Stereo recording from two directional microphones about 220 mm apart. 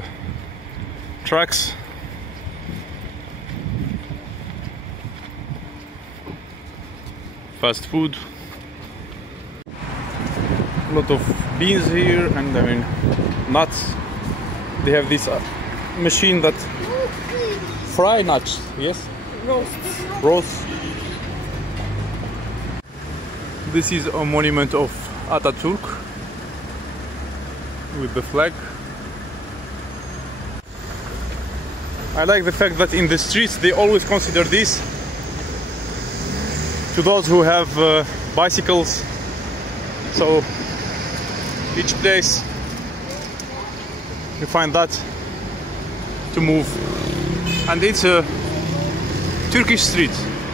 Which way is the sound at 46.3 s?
5° right (ahead or behind).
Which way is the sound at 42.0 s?
5° right (ahead or behind).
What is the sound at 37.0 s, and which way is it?
Speech, 10° right (ahead or behind).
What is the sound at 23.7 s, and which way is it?
Speech, 5° right (ahead or behind).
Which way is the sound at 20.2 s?
15° left (ahead or behind).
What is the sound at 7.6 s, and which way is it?
Speech, 5° left (ahead or behind).